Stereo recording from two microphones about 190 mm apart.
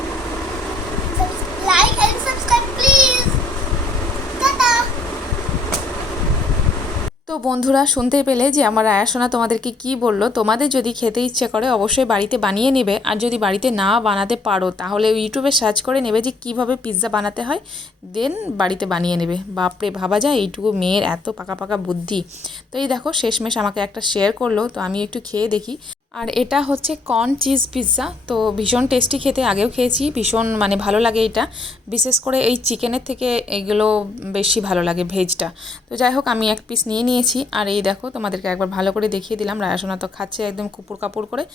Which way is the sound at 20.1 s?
Centre (ahead or behind).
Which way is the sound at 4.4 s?
5° right (ahead or behind).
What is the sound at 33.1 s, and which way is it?
Speech, 30° right (ahead or behind).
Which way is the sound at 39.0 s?
25° right (ahead or behind).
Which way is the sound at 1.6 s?
5° right (ahead or behind).